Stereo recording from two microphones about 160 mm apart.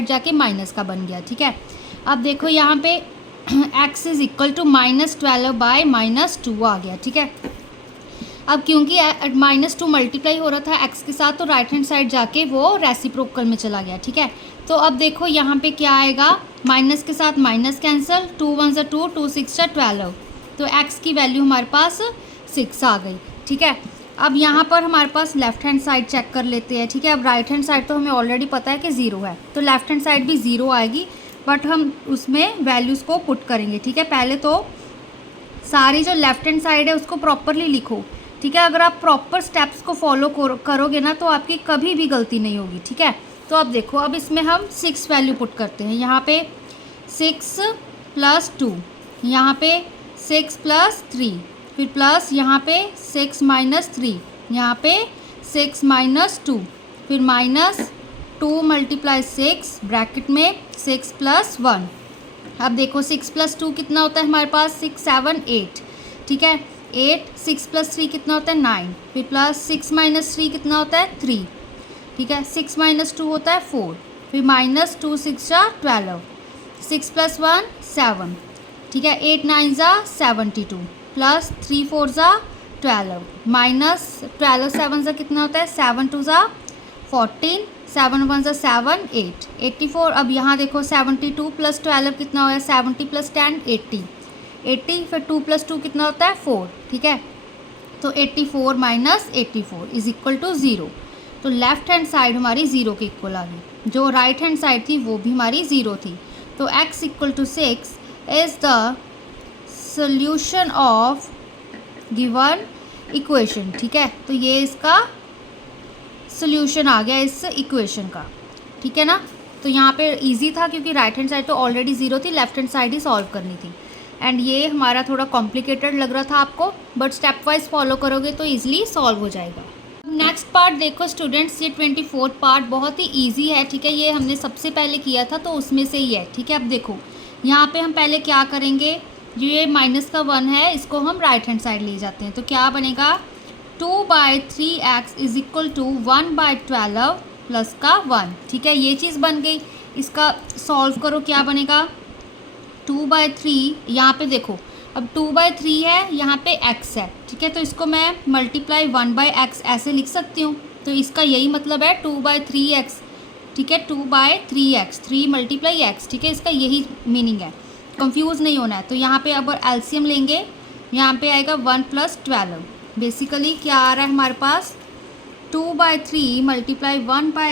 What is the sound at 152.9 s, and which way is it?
A woman's voice, 25° left (ahead or behind).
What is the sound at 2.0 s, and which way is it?
A woman's voice, 30° left (ahead or behind).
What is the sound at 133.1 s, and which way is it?
A woman's voice, 25° left (ahead or behind).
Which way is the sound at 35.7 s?
15° left (ahead or behind).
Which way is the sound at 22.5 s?
25° left (ahead or behind).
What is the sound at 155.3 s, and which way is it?
A woman's voice, 30° left (ahead or behind).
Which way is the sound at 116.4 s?
20° left (ahead or behind).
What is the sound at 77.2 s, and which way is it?
A woman's voice, 20° left (ahead or behind).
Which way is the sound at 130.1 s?
30° left (ahead or behind).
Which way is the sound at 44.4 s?
15° left (ahead or behind).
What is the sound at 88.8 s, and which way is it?
A woman's voice, 20° left (ahead or behind).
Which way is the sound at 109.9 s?
20° left (ahead or behind).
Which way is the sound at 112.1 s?
20° left (ahead or behind).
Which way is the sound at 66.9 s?
20° left (ahead or behind).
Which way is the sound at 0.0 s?
25° left (ahead or behind).